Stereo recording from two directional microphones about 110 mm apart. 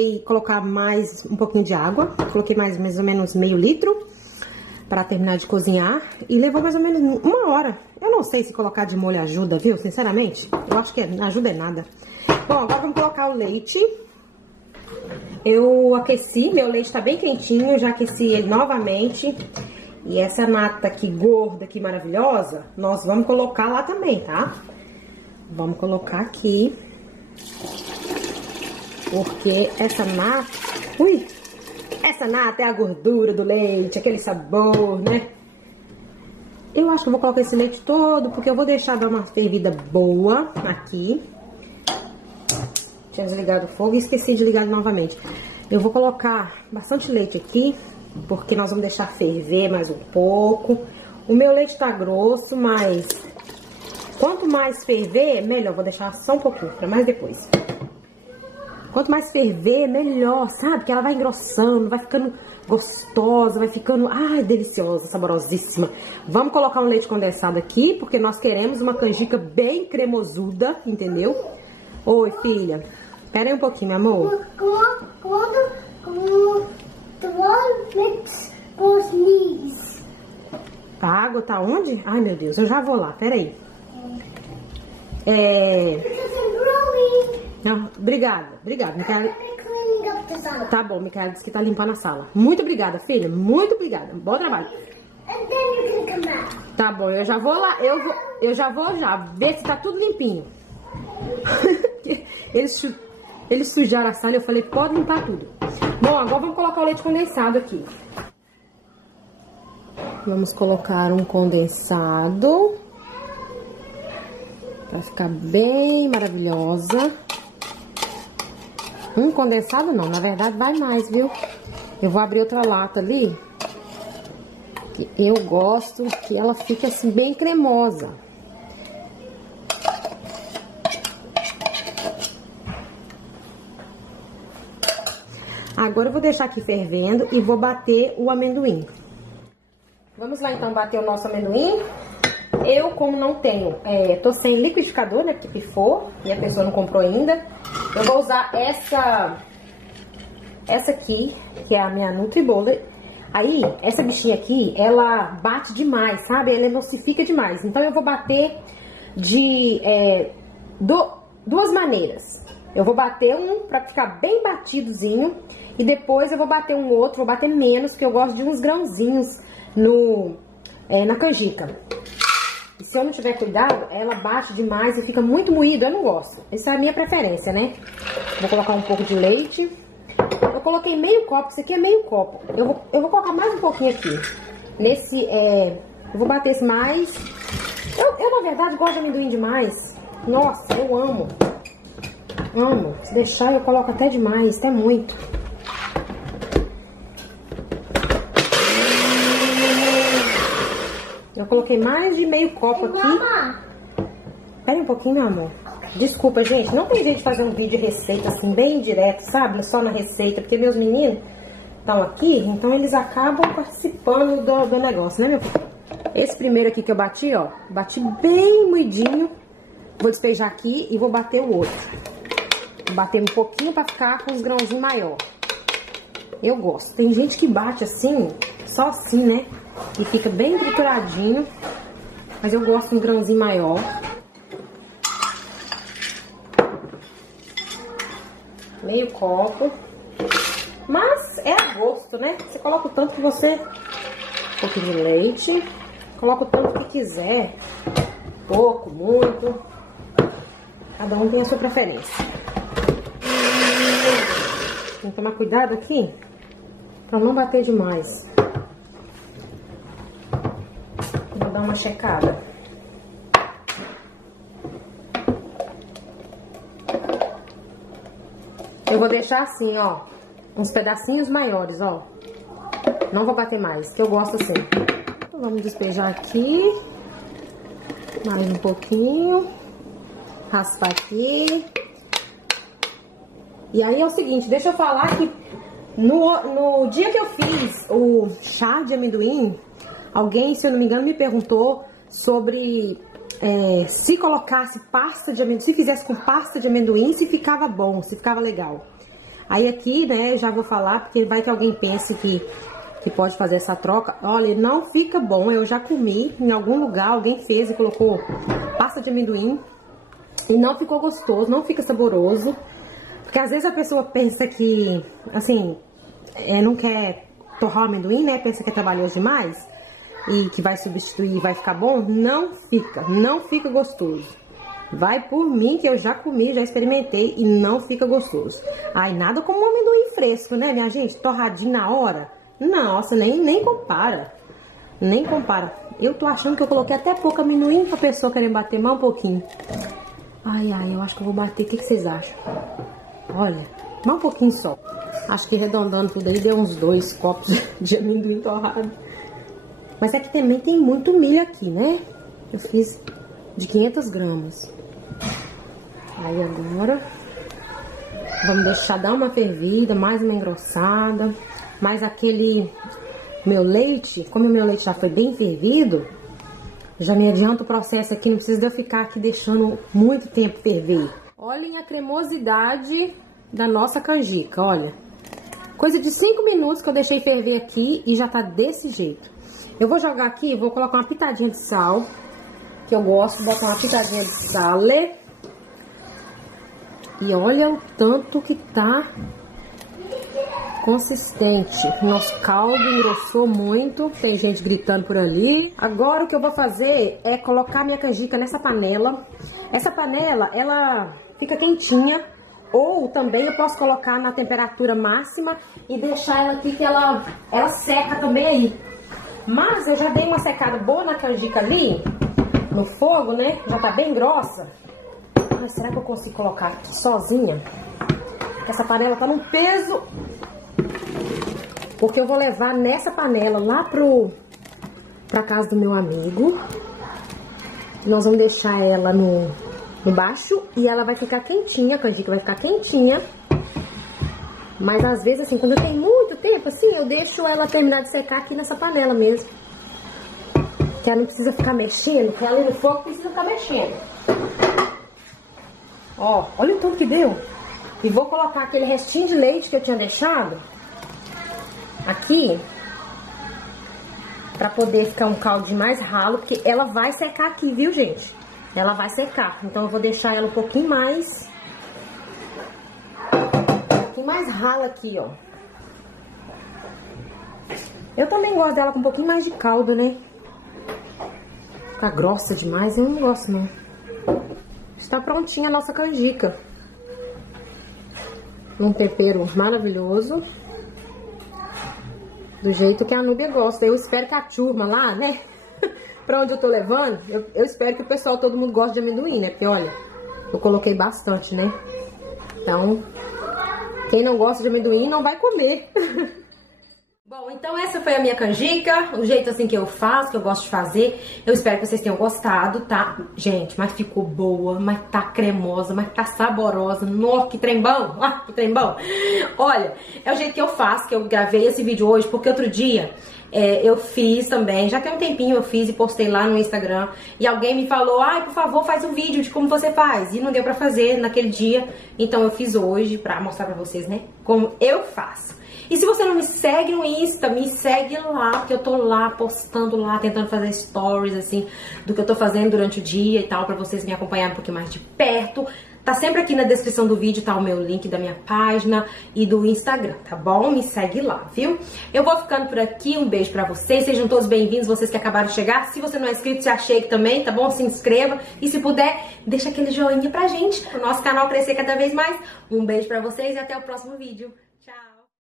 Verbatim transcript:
E colocar mais um pouquinho de água. Coloquei mais, mais ou menos meio litro pra terminar de cozinhar. E levou mais ou menos uma hora. Eu não sei se colocar de molho ajuda, viu? Sinceramente, eu acho que não ajuda é nada. Bom, agora vamos colocar o leite. Eu aqueci, meu leite tá bem quentinho, já aqueci ele novamente. E essa nata aqui gorda, aqui maravilhosa, nós vamos colocar lá também, tá? Vamos colocar aqui. Porque essa nata... Ui! Essa nata é a gordura do leite, aquele sabor, né? Eu acho que eu vou colocar esse leite todo, porque eu vou deixar dar uma fervida boa aqui. Tinha desligado o fogo e esqueci de ligar novamente. Eu vou colocar bastante leite aqui, porque nós vamos deixar ferver mais um pouco. O meu leite tá grosso, mas quanto mais ferver, melhor. Vou deixar só um pouquinho, pra mais depois. Quanto mais ferver, melhor, sabe? Que ela vai engrossando, vai ficando gostosa, vai ficando, ai, deliciosa, saborosíssima. Vamos colocar um leite condensado aqui, porque nós queremos uma canjica bem cremosuda, entendeu? Oi, filha. Espera aí um pouquinho, meu amor. A água tá onde? Ai, meu Deus, eu já vou lá, pera aí. É... Não, obrigada, obrigada, Micaela. Tá bom, Micaela disse que tá limpando a sala. Muito obrigada, filha, muito obrigada. Bom trabalho. Tá bom, eu já vou lá, eu, vou, eu já vou já ver se tá tudo limpinho. Eles, eles sujaram a sala e eu falei, pode limpar tudo. Bom, agora vamos colocar o leite condensado aqui. Vamos colocar um condensado. Pra ficar bem maravilhosa. Um condensado não, na verdade vai mais, viu? Eu vou abrir outra lata ali. Que eu gosto que ela fique assim bem cremosa. Agora eu vou deixar aqui fervendo e vou bater o amendoim. Vamos lá então bater o nosso amendoim. Eu, como não tenho, é, tô sem liquidificador, né, porque pifou e a pessoa não comprou ainda. Eu vou usar essa, essa aqui, que é a minha Nutribullet. Aí, essa bichinha aqui, ela bate demais, sabe? Ela emulsifica demais. Então eu vou bater de é, do, duas maneiras. Eu vou bater um pra ficar bem batidozinho e depois eu vou bater um outro, vou bater menos, porque eu gosto de uns grãozinhos no, é, na canjica. E se eu não tiver cuidado, ela bate demais e fica muito moído, eu não gosto. Essa é a minha preferência, né? Vou colocar um pouco de leite. Eu coloquei meio copo, isso aqui é meio copo. Eu vou, eu vou colocar mais um pouquinho aqui. Nesse, é... Eu vou bater esse mais. Eu, eu, na verdade, gosto de amendoim demais. Nossa, eu amo. Amo. Se deixar, eu coloco até demais, até muito. Eu coloquei mais de meio copo aqui. Espera um pouquinho, meu amor. Desculpa, gente. Não tem jeito de fazer um vídeo de receita assim, bem direto, sabe? Só na receita. Porque meus meninos estão aqui, então eles acabam participando do, do negócio, né, meu filho? Esse primeiro aqui que eu bati, ó. Bati bem moidinho. Vou despejar aqui e vou bater o outro. Vou bater um pouquinho pra ficar com os grãozinhos maior. Eu gosto. Tem gente que bate assim, só assim, né? E fica bem trituradinho. Mas eu gosto de um grãozinho maior. Meio copo. Mas é a gosto, né? Você coloca o tanto que você... Um pouquinho de leite. Coloca o tanto que quiser. Pouco, muito. Cada um tem a sua preferência. Tem que tomar cuidado aqui pra não bater demais. Vou dar uma checada. Eu vou deixar assim, ó, uns pedacinhos maiores, ó. Não vou bater mais, que eu gosto assim. Então, vamos despejar aqui. Mais um pouquinho. Raspar aqui. E aí é o seguinte, deixa eu falar que no, no dia que eu fiz o chá de amendoim, alguém, se eu não me engano, me perguntou sobre é, se colocasse pasta de amendoim, se fizesse com pasta de amendoim, se ficava bom, se ficava legal. Aí aqui, né, eu já vou falar, porque vai que alguém pense que, que pode fazer essa troca. Olha, não fica bom, eu já comi em algum lugar, alguém fez e colocou pasta de amendoim e não ficou gostoso, não fica saboroso. Porque às vezes a pessoa pensa que, assim, é, não quer torrar o amendoim, né? Pensa que é trabalhoso demais e que vai substituir e vai ficar bom. Não fica, não fica gostoso. Vai por mim que eu já comi, já experimentei e não fica gostoso. Ai, nada como um amendoim fresco, né, minha gente? Torradinho na hora. Nossa, nem, nem compara. Nem compara. Eu tô achando que eu coloquei até pouco amendoim pra pessoa querer bater mais um pouquinho. Ai, ai, eu acho que eu vou bater. O que, que vocês acham? Olha, mais um pouquinho só. Acho que arredondando tudo aí deu uns dois copos de amendoim torrado. Mas é que também tem muito milho aqui, né? Eu fiz de quinhentas gramas. Aí agora vamos deixar dar uma fervida, mais uma engrossada. Mas aquele meu leite, como o meu leite já foi bem fervido, já me adianta o processo aqui, não precisa de eu ficar aqui deixando muito tempo ferver. Olhem a cremosidade da nossa canjica, olha. Coisa de cinco minutos que eu deixei ferver aqui e já tá desse jeito. Eu vou jogar aqui, vou colocar uma pitadinha de sal, que eu gosto de botar uma pitadinha de sal. E olha o tanto que tá consistente. Nosso caldo engrossou muito, tem gente gritando por ali. Agora o que eu vou fazer é colocar minha canjica nessa panela. Essa panela, ela fica quentinha, ou também eu posso colocar na temperatura máxima e deixar ela aqui que ela, ela seca também aí. Mas eu já dei uma secada boa na canjica ali, no fogo, né? Já tá bem grossa. Ai, será que eu consigo colocar sozinha? Essa panela tá num peso, porque eu vou levar nessa panela lá pro, pra casa do meu amigo. Nós vamos deixar ela no... embaixo e ela vai ficar quentinha, a canjica vai ficar quentinha. Mas às vezes assim, quando eu tenho muito tempo assim, eu deixo ela terminar de secar aqui nessa panela mesmo. Que ela não precisa ficar mexendo, porque ela ali no fogo precisa ficar mexendo. Ó, olha o tanto que deu. E vou colocar aquele restinho de leite que eu tinha deixado aqui, pra poder ficar um caldinho mais ralo, porque ela vai secar aqui, viu, gente? Ela vai secar, então eu vou deixar ela um pouquinho mais, um pouquinho mais rala aqui, ó. Eu também gosto dela com um pouquinho mais de caldo, né? Ficar grossa demais, eu não gosto, não. Está prontinha a nossa canjica. Um tempero maravilhoso. Do jeito que a Núbia gosta. Eu espero que a turma lá, né? Pra onde eu tô levando, eu, eu espero que o pessoal, todo mundo goste de amendoim, né? Porque, olha, eu coloquei bastante, né? Então, quem não gosta de amendoim não vai comer. Bom, então essa foi a minha canjica, o jeito assim que eu faço, que eu gosto de fazer. Eu espero que vocês tenham gostado, tá? Gente, mas ficou boa, mas tá cremosa, mas tá saborosa. Nossa, que trem bom, ah, que trem bom. Olha, é o jeito que eu faço, que eu gravei esse vídeo hoje, porque outro dia... É, eu fiz também, já tem um tempinho eu fiz e postei lá no Instagram. E alguém me falou, ai, por favor, faz um vídeo de como você faz. E não deu pra fazer naquele dia. Então eu fiz hoje pra mostrar pra vocês, né, como eu faço. E se você não me segue no Insta, me segue lá, porque eu tô lá postando lá, tentando fazer stories, assim, do que eu tô fazendo durante o dia e tal, pra vocês me acompanharem um pouquinho mais de perto. Tá sempre aqui na descrição do vídeo, tá o meu link da minha página e do Instagram, tá bom? Me segue lá, viu? Eu vou ficando por aqui, um beijo pra vocês, sejam todos bem-vindos, vocês que acabaram de chegar. Se você não é inscrito, se achega também, tá bom? Se inscreva e se puder, deixa aquele joinha pra gente, pro nosso canal crescer cada vez mais. Um beijo pra vocês e até o próximo vídeo. Tchau!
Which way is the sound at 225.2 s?
Centre (ahead or behind).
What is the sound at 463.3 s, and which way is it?
Music, 20° left (ahead or behind).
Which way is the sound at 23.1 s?
20° right (ahead or behind).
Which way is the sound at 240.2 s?
5° left (ahead or behind).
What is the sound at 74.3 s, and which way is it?
A child's voice, 20° left (ahead or behind).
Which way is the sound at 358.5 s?
25° right (ahead or behind).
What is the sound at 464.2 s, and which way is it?
A woman's voice, 25° left (ahead or behind).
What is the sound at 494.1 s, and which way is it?
A woman's voice, 25° left (ahead or behind).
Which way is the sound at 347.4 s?
25° right (ahead or behind).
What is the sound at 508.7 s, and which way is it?
A woman's voice, 15° left (ahead or behind).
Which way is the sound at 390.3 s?
25° right (ahead or behind).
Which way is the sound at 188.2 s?
25° left (ahead or behind).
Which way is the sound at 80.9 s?
30° right (ahead or behind).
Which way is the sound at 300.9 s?
30° right (ahead or behind).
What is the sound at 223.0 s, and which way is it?
A woman's voice, 25° right (ahead or behind).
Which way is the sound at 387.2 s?
25° right (ahead or behind).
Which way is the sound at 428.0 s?
25° left (ahead or behind).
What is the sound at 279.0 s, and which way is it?
A woman's voice, 30° right (ahead or behind).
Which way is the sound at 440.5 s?
10° left (ahead or behind).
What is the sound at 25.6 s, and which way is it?
A woman's voice, 25° right (ahead or behind).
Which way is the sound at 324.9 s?
30° right (ahead or behind).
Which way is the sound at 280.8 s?
10° right (ahead or behind).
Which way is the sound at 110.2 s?
25° right (ahead or behind).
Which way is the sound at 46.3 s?
25° right (ahead or behind).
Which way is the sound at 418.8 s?
25° left (ahead or behind).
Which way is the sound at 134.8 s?
20° right (ahead or behind).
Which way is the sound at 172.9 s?
25° left (ahead or behind).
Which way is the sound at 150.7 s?
20° left (ahead or behind).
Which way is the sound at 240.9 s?
25° left (ahead or behind).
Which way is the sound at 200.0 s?
10° left (ahead or behind).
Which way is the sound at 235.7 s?
10° left (ahead or behind).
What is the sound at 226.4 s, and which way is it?
A woman's voice, 25° right (ahead or behind).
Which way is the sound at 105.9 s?
20° right (ahead or behind).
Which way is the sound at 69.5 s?
25° right (ahead or behind).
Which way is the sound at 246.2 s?
25° left (ahead or behind).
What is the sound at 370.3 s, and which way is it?
A woman's voice, 25° right (ahead or behind).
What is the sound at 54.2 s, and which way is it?
A woman's voice, 25° right (ahead or behind).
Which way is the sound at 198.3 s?
5° left (ahead or behind).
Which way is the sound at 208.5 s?
20° left (ahead or behind).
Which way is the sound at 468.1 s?
20° left (ahead or behind).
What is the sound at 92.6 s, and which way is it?
A woman's voice, 25° right (ahead or behind).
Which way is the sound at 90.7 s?
30° right (ahead or behind).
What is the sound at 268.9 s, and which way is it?
Speech, 25° left (ahead or behind).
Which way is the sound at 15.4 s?
25° right (ahead or behind).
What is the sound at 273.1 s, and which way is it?
Speech, 30° left (ahead or behind).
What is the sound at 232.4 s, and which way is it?
Speech, 20° right (ahead or behind).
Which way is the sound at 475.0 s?
30° left (ahead or behind).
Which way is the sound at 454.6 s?
25° left (ahead or behind).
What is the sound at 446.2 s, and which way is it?
A woman's voice, 25° left (ahead or behind).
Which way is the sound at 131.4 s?
15° right (ahead or behind).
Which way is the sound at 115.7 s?
30° right (ahead or behind).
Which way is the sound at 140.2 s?
20° left (ahead or behind).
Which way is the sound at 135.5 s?
30° right (ahead or behind).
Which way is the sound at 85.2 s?
25° right (ahead or behind).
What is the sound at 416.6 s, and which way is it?
A woman's voice, 25° left (ahead or behind).